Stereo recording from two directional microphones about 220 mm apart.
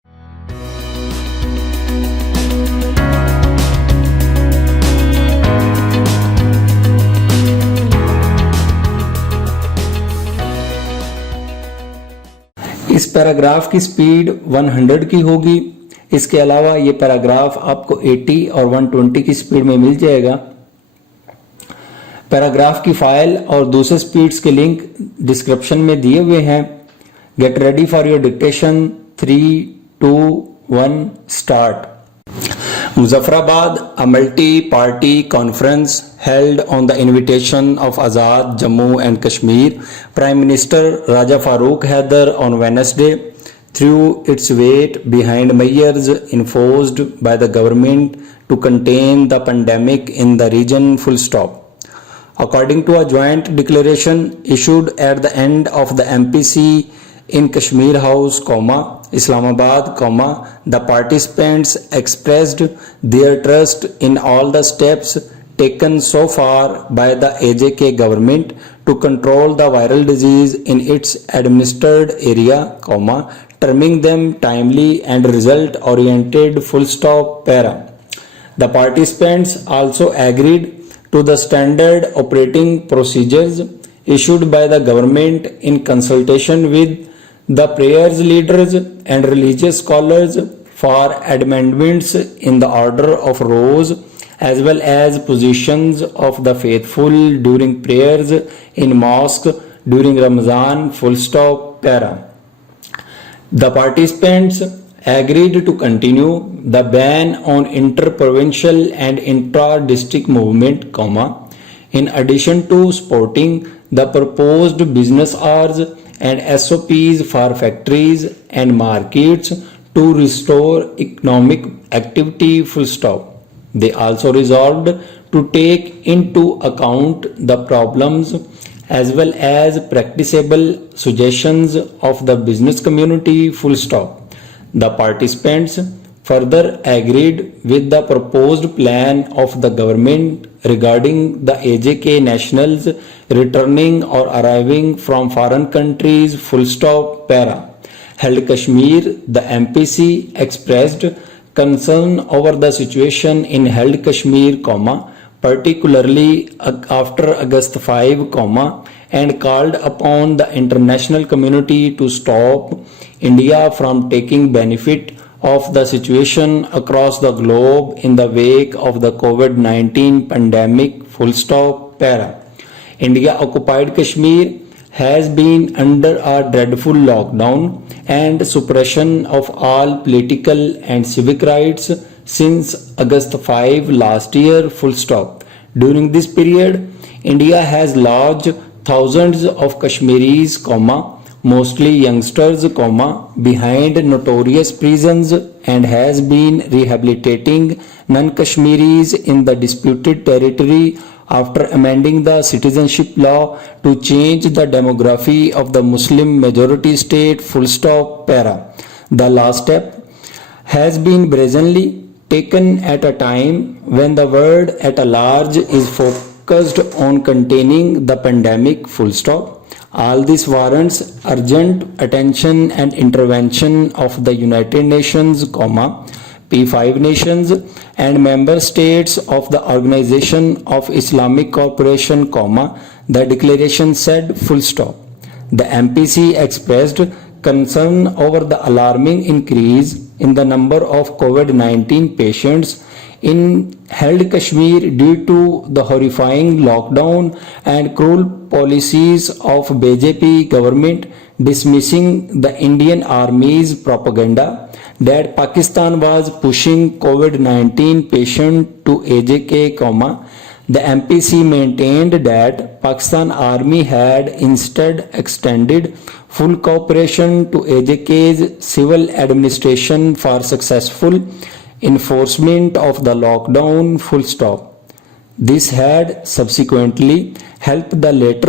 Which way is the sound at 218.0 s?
45° left (ahead or behind).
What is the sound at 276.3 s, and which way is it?
Speech, 40° left (ahead or behind).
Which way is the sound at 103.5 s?
35° left (ahead or behind).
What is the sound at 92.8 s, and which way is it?
Speech, 40° left (ahead or behind).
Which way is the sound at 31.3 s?
40° left (ahead or behind).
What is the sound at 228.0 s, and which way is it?
Speech, 45° left (ahead or behind).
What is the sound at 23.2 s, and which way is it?
Speech, 30° left (ahead or behind).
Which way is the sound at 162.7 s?
30° left (ahead or behind).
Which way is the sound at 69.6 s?
40° left (ahead or behind).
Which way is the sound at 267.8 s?
45° left (ahead or behind).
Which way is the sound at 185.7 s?
30° left (ahead or behind).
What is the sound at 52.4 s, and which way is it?
A man's voice, 40° left (ahead or behind).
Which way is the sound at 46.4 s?
40° left (ahead or behind).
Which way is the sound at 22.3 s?
35° left (ahead or behind).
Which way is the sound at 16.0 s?
45° left (ahead or behind).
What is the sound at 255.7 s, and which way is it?
Speech, 40° left (ahead or behind).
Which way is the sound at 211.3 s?
45° left (ahead or behind).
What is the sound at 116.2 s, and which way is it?
Speech, 35° left (ahead or behind).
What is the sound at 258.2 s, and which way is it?
Speech, 45° left (ahead or behind).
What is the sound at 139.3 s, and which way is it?
A man's voice, 30° left (ahead or behind).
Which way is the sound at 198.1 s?
40° left (ahead or behind).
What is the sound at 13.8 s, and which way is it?
A man's voice, 35° left (ahead or behind).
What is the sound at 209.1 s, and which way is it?
Speech, 45° left (ahead or behind).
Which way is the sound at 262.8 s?
45° left (ahead or behind).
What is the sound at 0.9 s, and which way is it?
Music, centre (ahead or behind).